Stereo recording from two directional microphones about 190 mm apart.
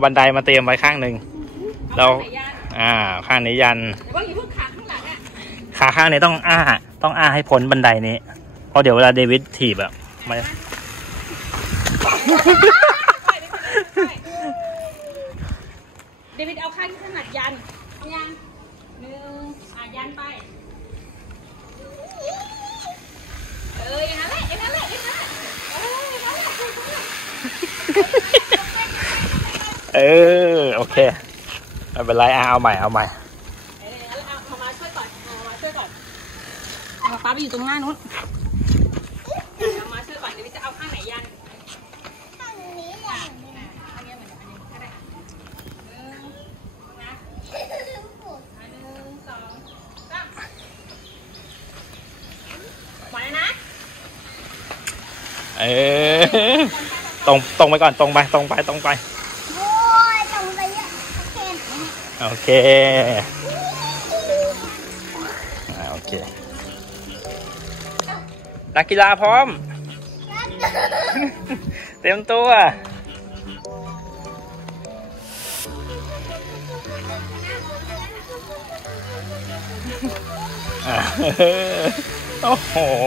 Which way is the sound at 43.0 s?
Centre (ahead or behind).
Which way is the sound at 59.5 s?
15° right (ahead or behind).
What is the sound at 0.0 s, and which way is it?
Speech, 5° right (ahead or behind).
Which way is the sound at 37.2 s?
30° right (ahead or behind).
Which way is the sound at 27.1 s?
Centre (ahead or behind).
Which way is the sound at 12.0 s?
30° right (ahead or behind).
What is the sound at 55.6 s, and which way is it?
Speech, 5° right (ahead or behind).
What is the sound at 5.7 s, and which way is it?
Speech, 5° right (ahead or behind).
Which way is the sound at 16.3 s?
45° right (ahead or behind).